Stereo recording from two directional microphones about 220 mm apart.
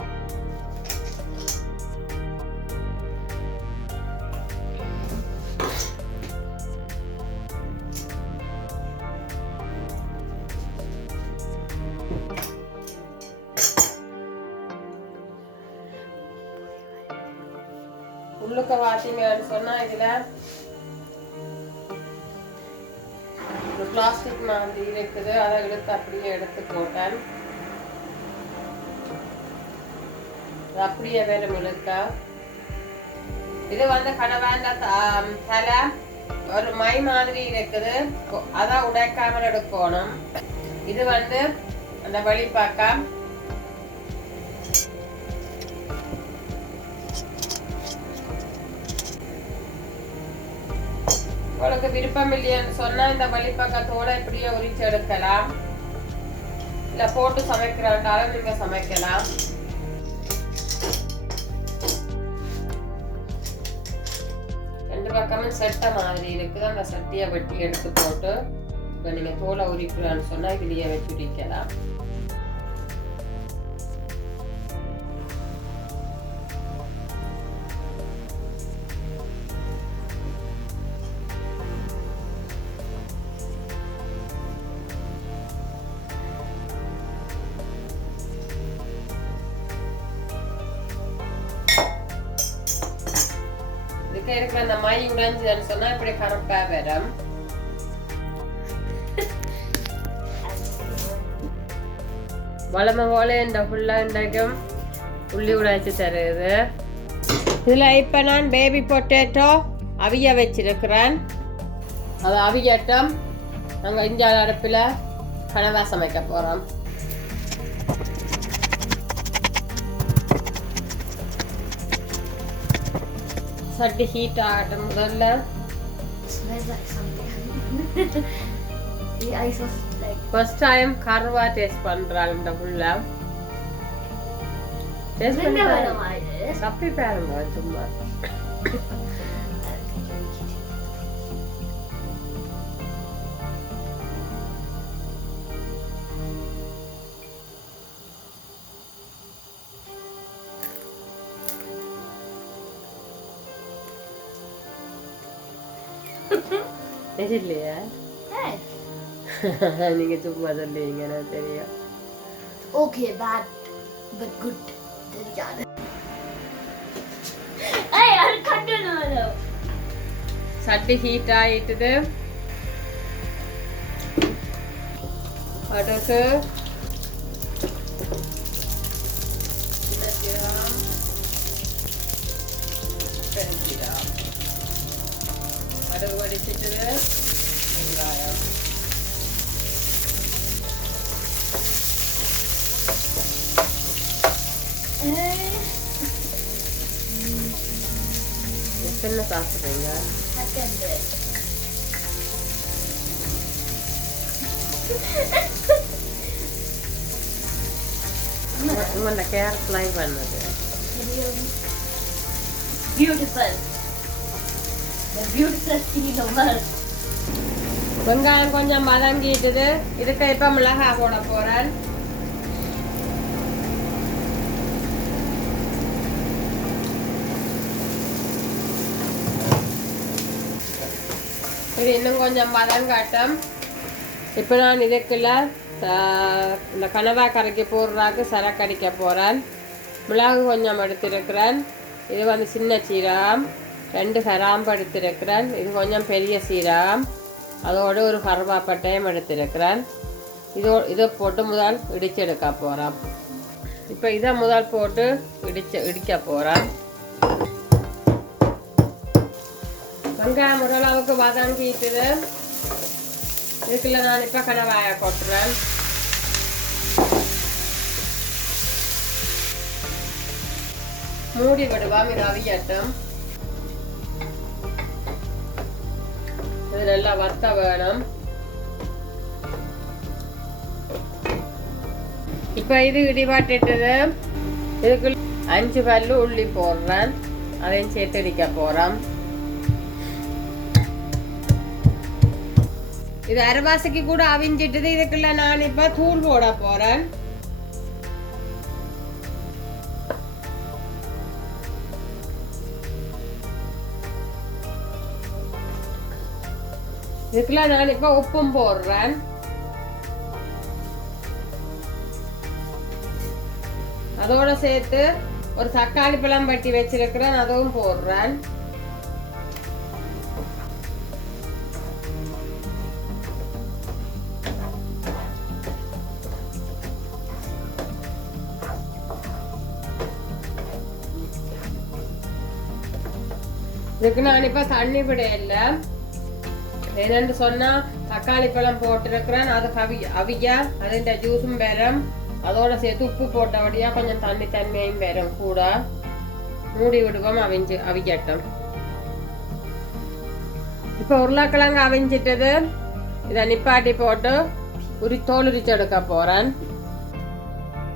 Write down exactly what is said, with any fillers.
உள்ளுக்க வாத்திங்கன்னு சொன்னா இதுல ஒரு பிளாஸ்டிக் மாதிரி இருக்குது, அதை எடுத்து அப்படியே எடுத்து போட்டேன். அப்படியே வேணும் இழுக்க. இது வந்து கடவாண்ட தலை ஒரு மை மாதிரி இருக்குது, அதான் உடைக்காமல் எடுக்கணும். இது வந்து அந்த வெளிப்பாக்கம் உங்களுக்கு விருப்பம் இல்லைன்னு சொன்னா இந்த வழிப்பக்கத்தோட இப்படியே உரிச்சு எடுக்கலாம், இல்ல போட்டு சமைக்கிறாண்டாலும் நீங்க சமைக்கலாம். ரெண்டு பக்கமும் செட்டை மாதிரி இருக்குது, அந்த சட்டியை வெட்டி எடுத்து போட்டு இப்ப நீங்க தோலை உரிக்கலான்னு சொன்னா இதுலயே வச்சு உரிக்கலாம். இருக்கிற அந்த மை உடைஞ்சதுன்னு சொன்னா இப்படி கருப்பா வரும். வளமை போல இந்த ஃபுல்லா இன்றைக்கும் உள்ளி உடைச்சு தருது. இதுல இப்ப நான் பேபி பொட்டேட்டோ அவிய வச்சிருக்கிறேன். அது அவியட்டம் நாங்க இஞ்சால அடுப்புல கனவா சமைக்க போறோம். சட்டி ஹீட் ஆகட்டும். முதல்ல ஃபர்ஸ்ட் டைம் கருவா டேஸ்ட் பண்றாள் இந்த புள்ள. டேஸ்ட் பண்ணி அப்படி பாருங்க சும்மா. இல்லையா நீங்க சும்மா சொல்லுவீங்க எனக்கு தெரியும். ஓகே பேட் பட் குட் தெரியாது. ஏய் அது கட்டணும்ல. சட்டி ஹீட் ஆயிட்டுது. அடுத்து கடுகு வெடிச்சிட்டு வெங்காயம் என்ன சாப்பிட்றீங்க? உங்களோட கேர் ஃப்ளை பண்ணது பியூட்டிஃபுல் வெங்காயம் கொஞ்சம் வதங்கிட்டுது. இதுக்கு இப்ப மிளகாய் போட போறேன். இது இன்னும் கொஞ்சம் வதங்காட்டம். இப்போ நான் இதுக்குள்ள இந்த கனவா கரைக்கு போடுறாக்கு சரக்கு அடிக்க போகிறேன். மிளகு கொஞ்சம் எடுத்திருக்கிறேன். இது வந்து சின்ன சீரகம், ரெண்டு கிராம்பு எடுத்திருக்கிறேன். இது கொஞ்சம் பெரிய சீரகம், அதோடு ஒரு கருவாப்பட்டையும் எடுத்திருக்கிறேன். இதோ இதை போட்டு முதல் இடிச்சு எடுக்க போகிறேன். இப்போ இதை முதல் போட்டு இடிச்சு இடிக்க போகிறேன். வெங்காயம் ஓரளவுக்கு வதங்கிட்டுது. இதுக்குள்ள நான் இப்போ கனவாயை கொட்டுறேன். மூடி விடுவோம். இது அவியட்டும். இது நல்லா வத்த வேணும். இப்போ இது இடிபாட்டுது. இதுக்குள்ள அஞ்சு பல்லு உள்ளி போடுறேன். அதையும் சேர்த்து இடிக்க போகிறோம். இது அரைவாசிக்கு கூட அவிஞ்சிட்டுது. இதுக்குள்ள நான் இப்ப தூள் போட போறேன். இதுக்குள்ள நான் இப்ப உப்பும் போடுறேன். அதோட சேர்த்து ஒரு தக்காளி பழம் வெட்டி வச்சிருக்கிறேன், அதுவும் போடுறேன். இதுக்கு நான் இப்ப தண்ணி விட இல்லை. என்னன்னு சொன்னா தக்காளி பழம் போட்டிருக்கிறேன். அது கவி அவியா அது இந்த ஜூஸும் வரும். அதோட சேர்த்து உப்பு போட்டபடியா கொஞ்சம் தண்ணி தன்மையும் வரும் கூட. மூடி விடுவோம். அவிஞ்சு அவிக்கட்டும். இப்ப உருளைக்கிழங்கு அவிஞ்சிட்டது. இதை நிப்பாட்டி போட்டு உரி தோல் உரிச்சு எடுக்க போறேன்.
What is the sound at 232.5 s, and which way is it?
Speech, 50° left (ahead or behind).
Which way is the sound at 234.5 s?
20° left (ahead or behind).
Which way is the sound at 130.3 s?
5° right (ahead or behind).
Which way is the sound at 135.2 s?
10° right (ahead or behind).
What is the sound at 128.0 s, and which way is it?
Speech, 10° right (ahead or behind).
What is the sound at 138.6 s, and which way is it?
Music, 10° right (ahead or behind).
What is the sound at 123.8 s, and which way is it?
A woman's voice, 25° left (ahead or behind).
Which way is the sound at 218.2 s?
20° left (ahead or behind).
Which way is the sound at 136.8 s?
10° right (ahead or behind).